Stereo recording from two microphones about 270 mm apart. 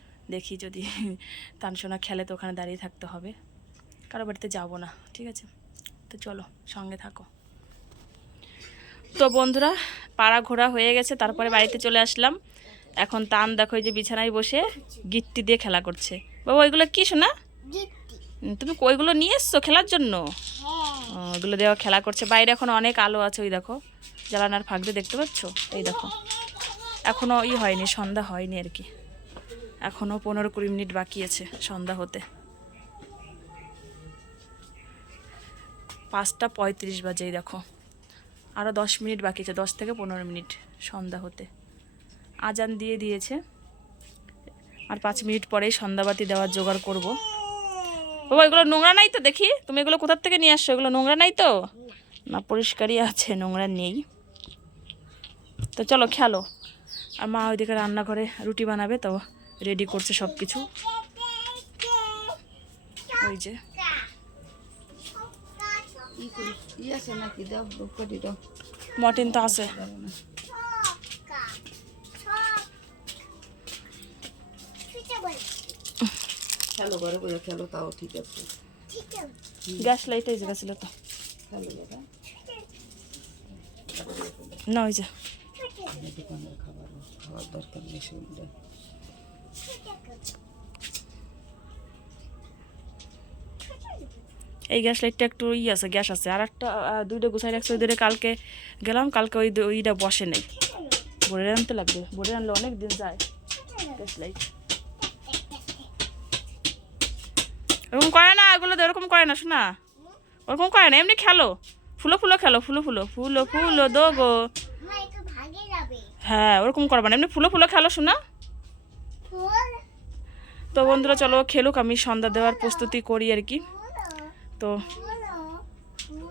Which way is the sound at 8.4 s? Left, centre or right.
Centre.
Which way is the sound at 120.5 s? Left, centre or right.
Centre.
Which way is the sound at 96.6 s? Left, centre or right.
Centre.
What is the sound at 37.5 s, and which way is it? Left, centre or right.
Speech, centre.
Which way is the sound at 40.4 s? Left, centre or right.
Centre.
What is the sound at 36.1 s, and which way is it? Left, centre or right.
Speech, centre.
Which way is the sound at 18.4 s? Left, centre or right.
Centre.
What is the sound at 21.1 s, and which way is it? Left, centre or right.
Speech, centre.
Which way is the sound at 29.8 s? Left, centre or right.
Centre.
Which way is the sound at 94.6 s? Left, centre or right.
Centre.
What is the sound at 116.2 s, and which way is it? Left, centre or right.
A woman's voice, centre.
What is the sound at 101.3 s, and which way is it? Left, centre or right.
Speech, centre.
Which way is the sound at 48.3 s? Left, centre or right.
Centre.